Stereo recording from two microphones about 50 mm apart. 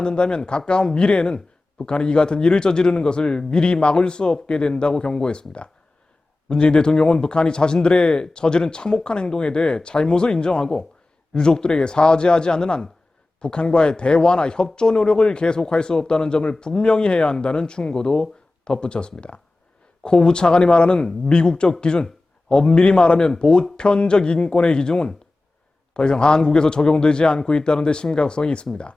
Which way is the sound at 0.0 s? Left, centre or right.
Centre.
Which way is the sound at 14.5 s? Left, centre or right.
Centre.